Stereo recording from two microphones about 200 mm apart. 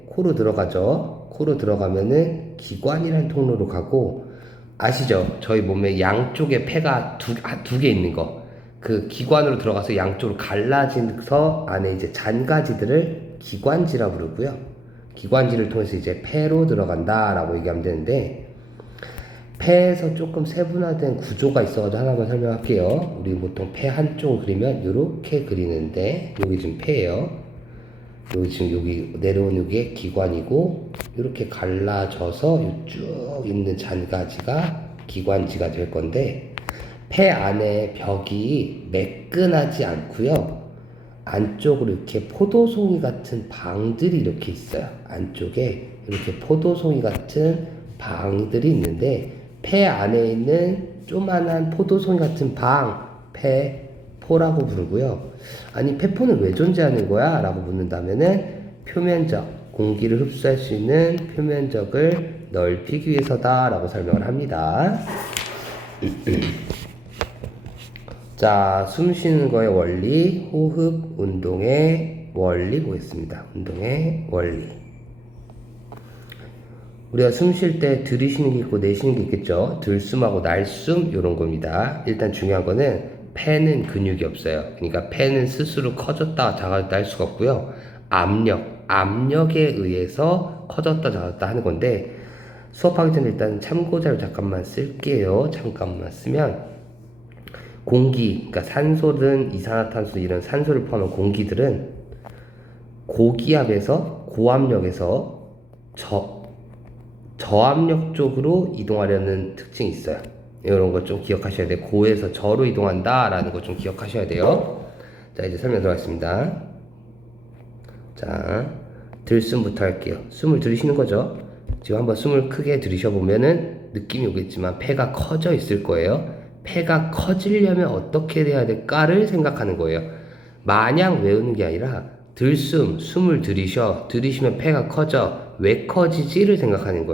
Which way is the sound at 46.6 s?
20° right (ahead or behind).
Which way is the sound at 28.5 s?
25° right (ahead or behind).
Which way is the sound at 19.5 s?
20° right (ahead or behind).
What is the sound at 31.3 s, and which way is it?
Speech, 20° right (ahead or behind).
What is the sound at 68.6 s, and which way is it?
A man's voice, 10° right (ahead or behind).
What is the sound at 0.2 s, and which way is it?
A man's voice, 15° right (ahead or behind).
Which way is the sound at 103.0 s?
10° right (ahead or behind).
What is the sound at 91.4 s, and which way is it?
Speech, 10° right (ahead or behind).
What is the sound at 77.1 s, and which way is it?
A man's voice, 10° right (ahead or behind).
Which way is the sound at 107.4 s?
15° right (ahead or behind).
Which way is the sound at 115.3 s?
10° right (ahead or behind).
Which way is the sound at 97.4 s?
10° right (ahead or behind).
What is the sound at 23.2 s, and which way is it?
Speech, 20° right (ahead or behind).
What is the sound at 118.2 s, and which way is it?
A man's voice, 5° right (ahead or behind).